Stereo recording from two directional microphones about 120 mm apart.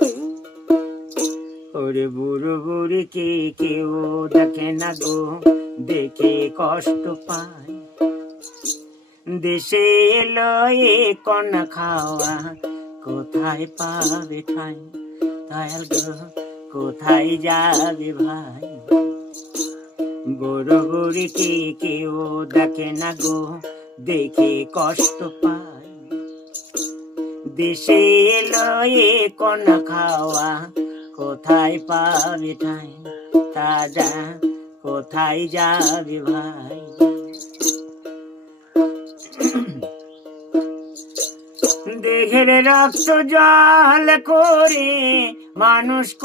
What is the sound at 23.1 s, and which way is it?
Music, 5° right (ahead or behind).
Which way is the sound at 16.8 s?
25° right (ahead or behind).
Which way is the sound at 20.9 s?
20° right (ahead or behind).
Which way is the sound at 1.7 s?
25° right (ahead or behind).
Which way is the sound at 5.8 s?
25° right (ahead or behind).